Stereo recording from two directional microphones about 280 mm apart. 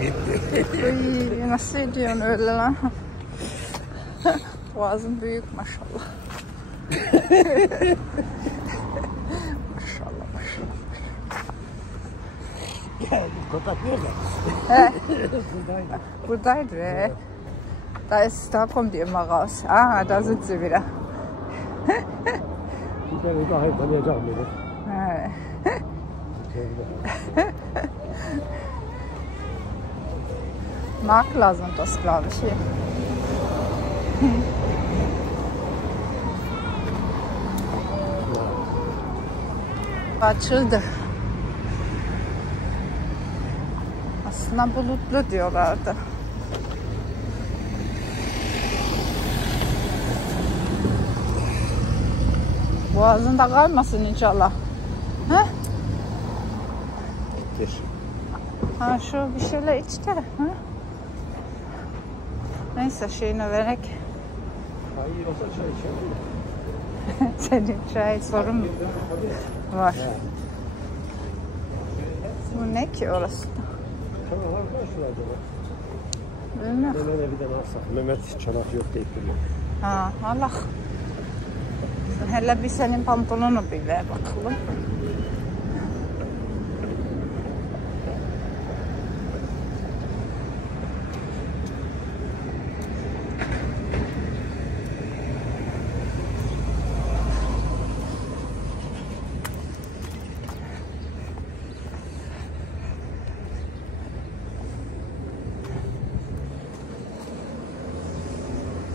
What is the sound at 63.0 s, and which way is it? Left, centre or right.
A woman's voice, centre.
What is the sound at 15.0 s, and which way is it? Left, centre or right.
Speech, left.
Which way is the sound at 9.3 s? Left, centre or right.
Centre.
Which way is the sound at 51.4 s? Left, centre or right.
Left.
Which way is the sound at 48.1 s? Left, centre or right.
Left.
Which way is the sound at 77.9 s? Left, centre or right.
Left.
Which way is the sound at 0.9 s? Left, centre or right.
Centre.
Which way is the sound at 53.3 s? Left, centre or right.
Centre.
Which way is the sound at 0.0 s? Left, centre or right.
Left.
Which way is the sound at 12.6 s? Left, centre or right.
Left.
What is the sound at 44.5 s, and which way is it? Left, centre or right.
Speech, centre.